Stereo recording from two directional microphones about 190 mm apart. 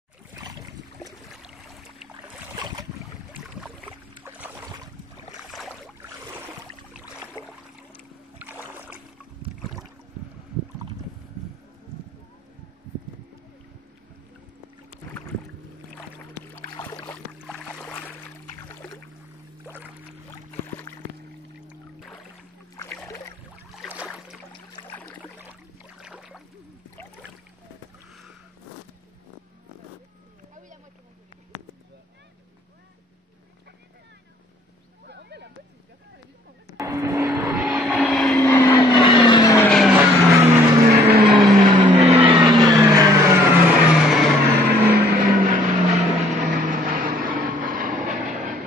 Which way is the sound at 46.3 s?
45° right (ahead or behind).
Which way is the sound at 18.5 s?
15° left (ahead or behind).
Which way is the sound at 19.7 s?
10° right (ahead or behind).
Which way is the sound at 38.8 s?
25° left (ahead or behind).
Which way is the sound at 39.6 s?
5° left (ahead or behind).